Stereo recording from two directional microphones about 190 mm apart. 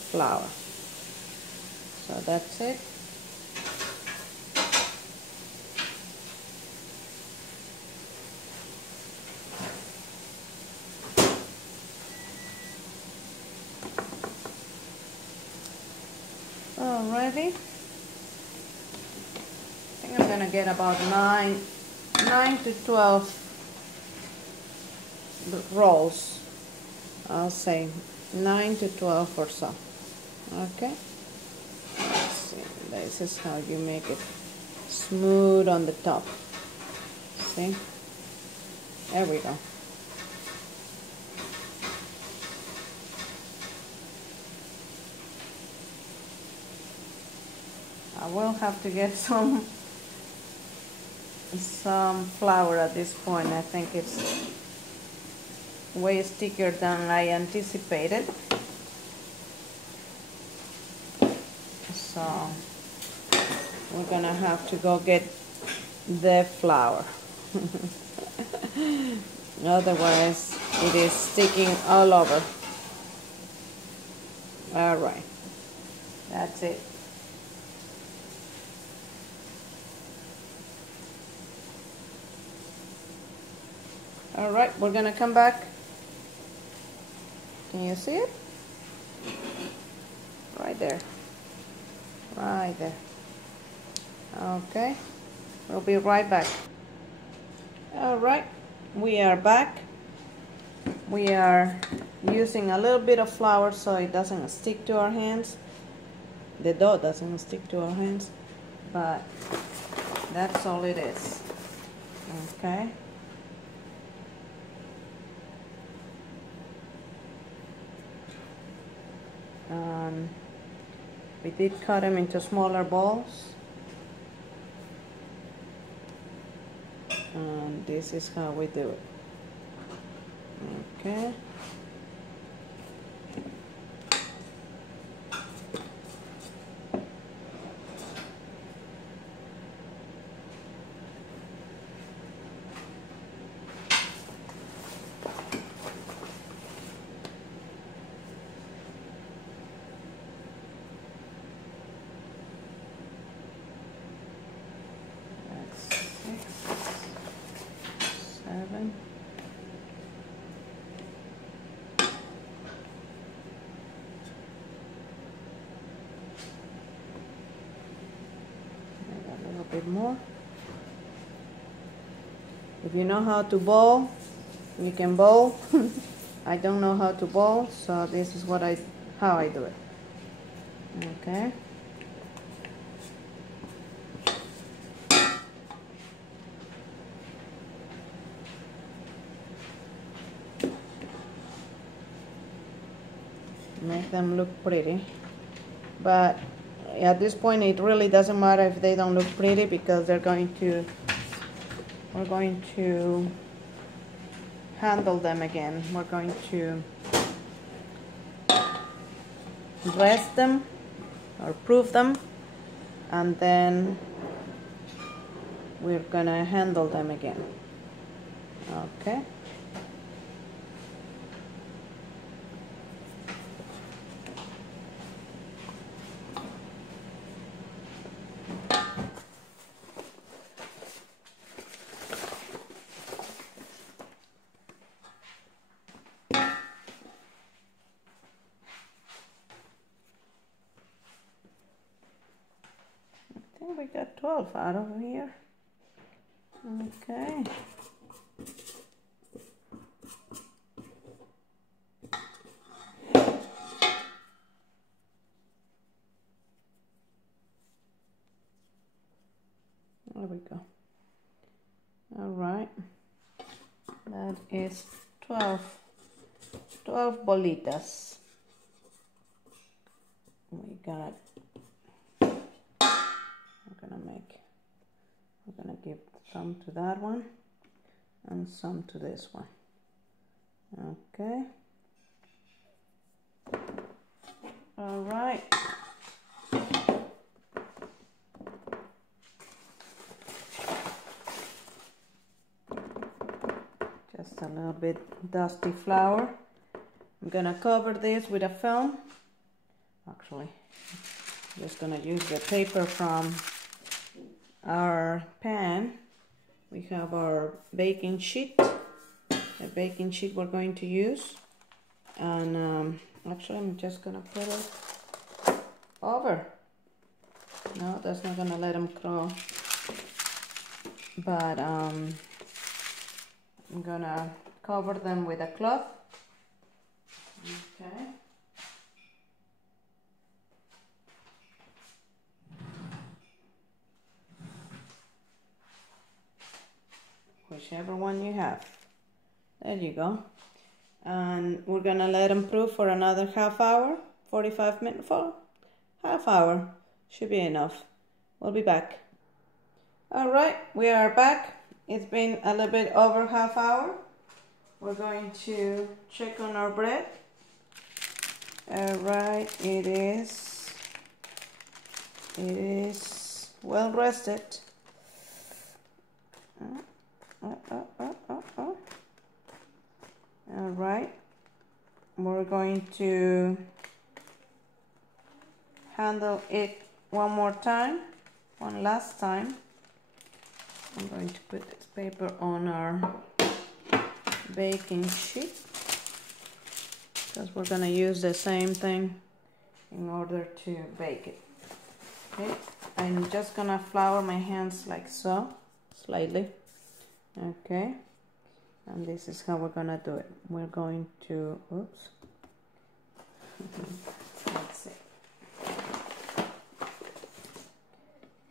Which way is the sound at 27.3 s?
30° right (ahead or behind).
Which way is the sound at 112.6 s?
15° right (ahead or behind).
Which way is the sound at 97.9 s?
25° right (ahead or behind).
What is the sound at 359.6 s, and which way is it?
Speech, 15° right (ahead or behind).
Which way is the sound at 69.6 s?
30° right (ahead or behind).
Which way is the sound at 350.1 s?
30° right (ahead or behind).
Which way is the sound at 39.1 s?
35° right (ahead or behind).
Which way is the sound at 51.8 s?
15° right (ahead or behind).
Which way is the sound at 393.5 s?
Centre (ahead or behind).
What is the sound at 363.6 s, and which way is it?
Speech, 20° right (ahead or behind).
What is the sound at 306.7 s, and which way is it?
Speech, 45° right (ahead or behind).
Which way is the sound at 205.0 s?
Centre (ahead or behind).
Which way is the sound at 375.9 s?
15° right (ahead or behind).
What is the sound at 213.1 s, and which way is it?
Speech, 20° right (ahead or behind).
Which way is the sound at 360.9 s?
5° left (ahead or behind).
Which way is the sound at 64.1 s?
35° right (ahead or behind).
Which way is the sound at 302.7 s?
15° right (ahead or behind).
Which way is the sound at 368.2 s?
15° right (ahead or behind).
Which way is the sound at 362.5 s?
20° right (ahead or behind).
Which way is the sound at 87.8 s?
20° right (ahead or behind).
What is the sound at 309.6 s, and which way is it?
Speech, 40° right (ahead or behind).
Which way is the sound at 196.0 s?
25° right (ahead or behind).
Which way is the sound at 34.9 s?
30° right (ahead or behind).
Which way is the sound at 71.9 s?
30° right (ahead or behind).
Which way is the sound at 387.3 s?
5° left (ahead or behind).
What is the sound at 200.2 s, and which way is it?
A woman's voice, 5° left (ahead or behind).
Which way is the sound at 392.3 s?
25° left (ahead or behind).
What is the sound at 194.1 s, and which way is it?
Speech, 25° right (ahead or behind).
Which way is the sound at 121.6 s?
10° right (ahead or behind).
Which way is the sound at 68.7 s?
30° right (ahead or behind).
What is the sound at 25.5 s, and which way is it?
Speech, 25° right (ahead or behind).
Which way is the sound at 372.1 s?
15° right (ahead or behind).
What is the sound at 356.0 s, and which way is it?
Speech, 5° right (ahead or behind).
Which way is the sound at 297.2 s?
20° right (ahead or behind).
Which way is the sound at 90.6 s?
10° right (ahead or behind).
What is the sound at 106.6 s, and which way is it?
A woman's voice, 30° right (ahead or behind).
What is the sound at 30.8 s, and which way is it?
Speech, 30° right (ahead or behind).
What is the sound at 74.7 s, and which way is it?
Speech, 30° right (ahead or behind).